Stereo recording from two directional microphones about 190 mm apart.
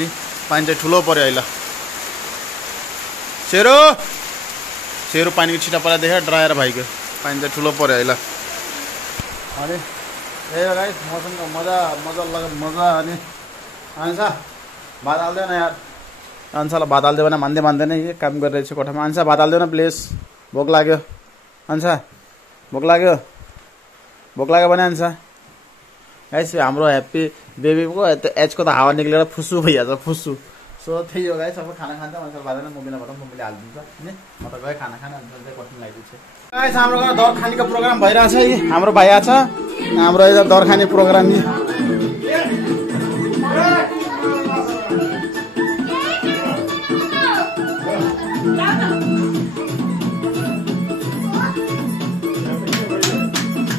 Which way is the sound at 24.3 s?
15° left (ahead or behind).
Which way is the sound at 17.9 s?
10° left (ahead or behind).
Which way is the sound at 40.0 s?
20° left (ahead or behind).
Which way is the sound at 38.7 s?
Centre (ahead or behind).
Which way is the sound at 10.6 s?
Centre (ahead or behind).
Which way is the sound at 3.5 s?
Centre (ahead or behind).